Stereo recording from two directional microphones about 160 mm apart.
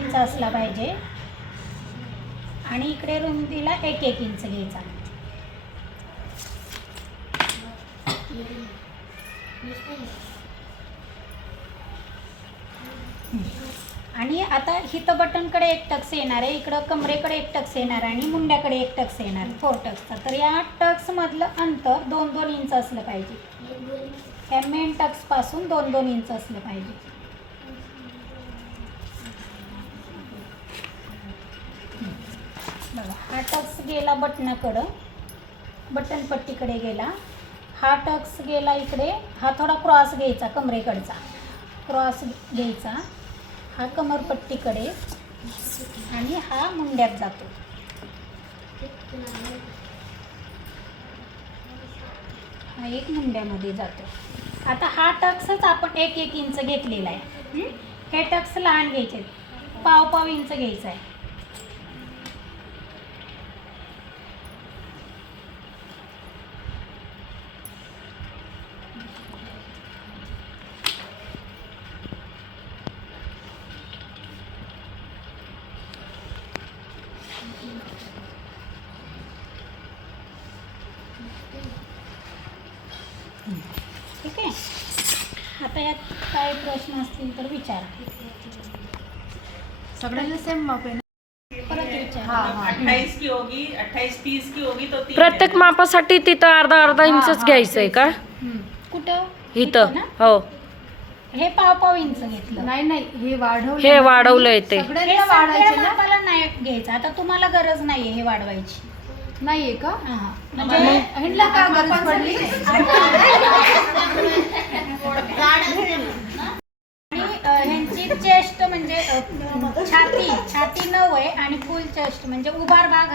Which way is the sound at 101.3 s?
90° right.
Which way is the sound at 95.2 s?
Centre (ahead or behind).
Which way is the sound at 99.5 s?
Centre (ahead or behind).